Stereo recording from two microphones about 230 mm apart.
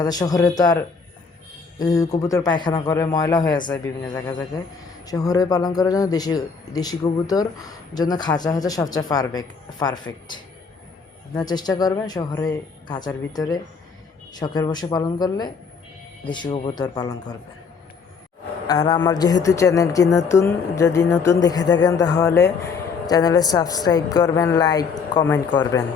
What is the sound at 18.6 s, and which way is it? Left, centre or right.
A woman's voice, centre.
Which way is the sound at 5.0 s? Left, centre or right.
Centre.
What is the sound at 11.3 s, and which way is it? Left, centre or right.
A man's voice, centre.